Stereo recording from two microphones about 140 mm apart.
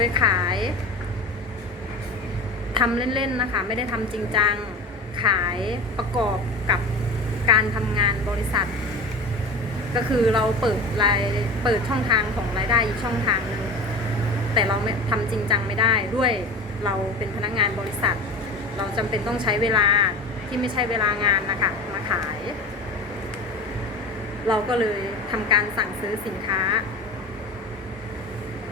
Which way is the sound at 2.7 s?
35° right (ahead or behind).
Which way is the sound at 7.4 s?
35° right (ahead or behind).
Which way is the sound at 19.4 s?
35° right (ahead or behind).